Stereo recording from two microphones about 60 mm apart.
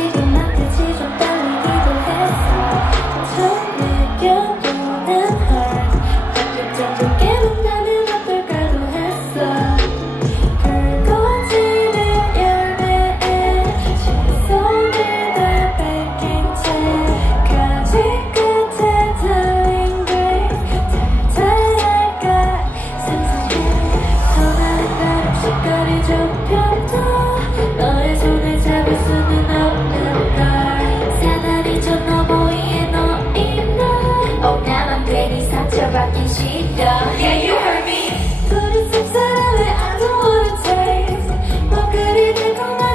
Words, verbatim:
Yeah, you heard me.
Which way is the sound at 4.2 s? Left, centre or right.
Left.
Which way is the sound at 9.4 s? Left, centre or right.
Left.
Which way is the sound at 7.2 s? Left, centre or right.
Left.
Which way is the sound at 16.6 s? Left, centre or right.
Left.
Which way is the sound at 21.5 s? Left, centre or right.
Left.